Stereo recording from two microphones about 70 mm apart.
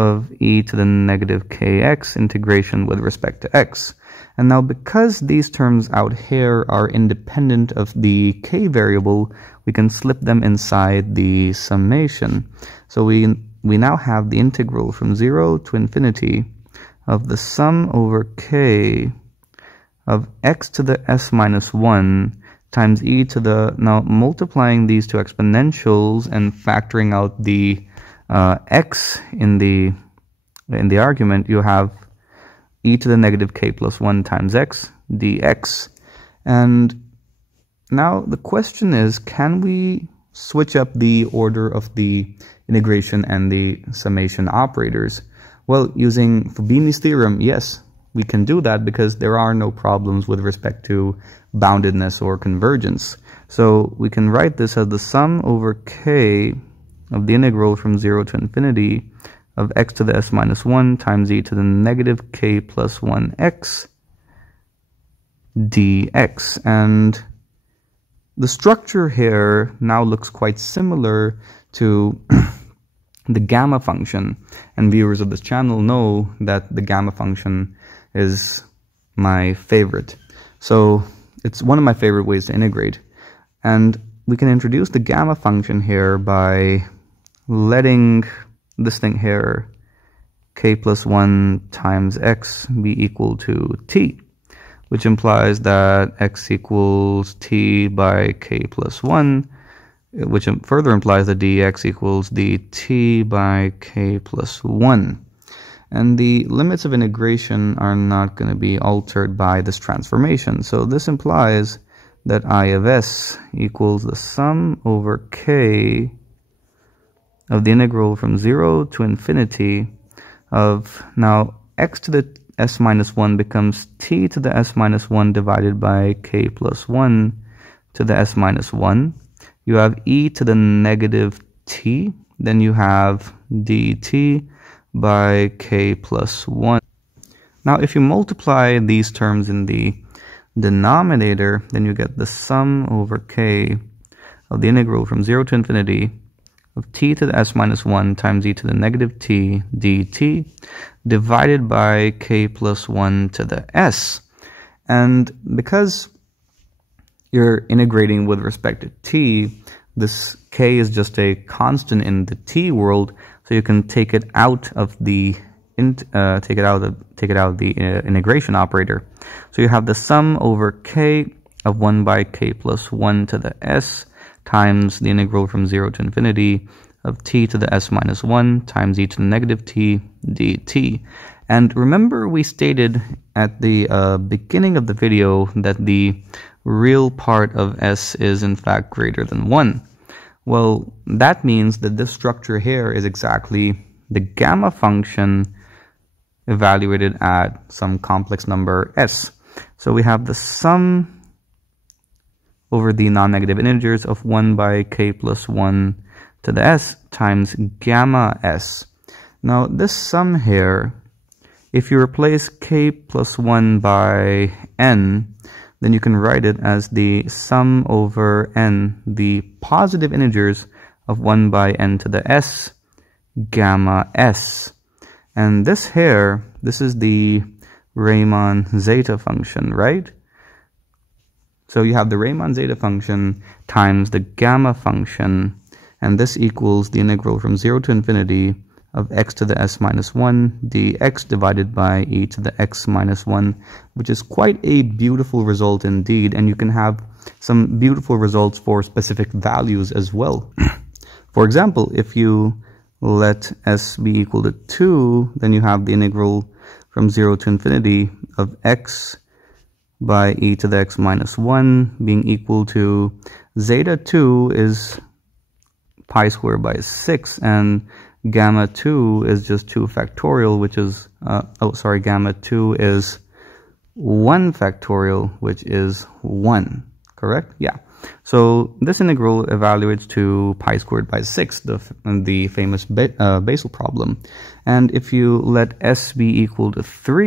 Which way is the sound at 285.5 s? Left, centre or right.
Right.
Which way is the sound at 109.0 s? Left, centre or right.
Right.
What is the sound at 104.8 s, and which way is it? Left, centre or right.
Speech, right.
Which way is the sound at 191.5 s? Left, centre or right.
Right.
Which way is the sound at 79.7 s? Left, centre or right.
Right.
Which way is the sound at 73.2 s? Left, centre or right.
Centre.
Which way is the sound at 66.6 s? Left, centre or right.
Right.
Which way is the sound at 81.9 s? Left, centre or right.
Right.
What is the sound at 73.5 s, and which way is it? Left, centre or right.
Speech, right.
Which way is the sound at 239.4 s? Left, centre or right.
Right.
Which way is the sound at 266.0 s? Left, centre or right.
Right.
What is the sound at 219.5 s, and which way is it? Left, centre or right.
Speech, right.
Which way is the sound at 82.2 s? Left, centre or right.
Right.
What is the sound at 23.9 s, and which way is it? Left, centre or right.
Speech, right.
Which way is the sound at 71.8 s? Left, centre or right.
Right.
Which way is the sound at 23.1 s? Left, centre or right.
Right.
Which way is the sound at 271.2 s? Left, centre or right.
Right.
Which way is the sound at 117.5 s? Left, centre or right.
Right.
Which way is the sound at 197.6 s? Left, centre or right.
Right.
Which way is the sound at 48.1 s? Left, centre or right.
Right.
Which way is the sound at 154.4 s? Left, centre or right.
Right.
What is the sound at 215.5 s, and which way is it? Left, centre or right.
Speech, right.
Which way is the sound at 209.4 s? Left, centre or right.
Right.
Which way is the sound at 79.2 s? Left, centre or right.
Right.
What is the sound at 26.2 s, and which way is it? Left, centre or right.
Speech, centre.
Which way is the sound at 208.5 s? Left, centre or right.
Right.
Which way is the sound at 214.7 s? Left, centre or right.
Right.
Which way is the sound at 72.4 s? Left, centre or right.
Right.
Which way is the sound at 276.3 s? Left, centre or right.
Right.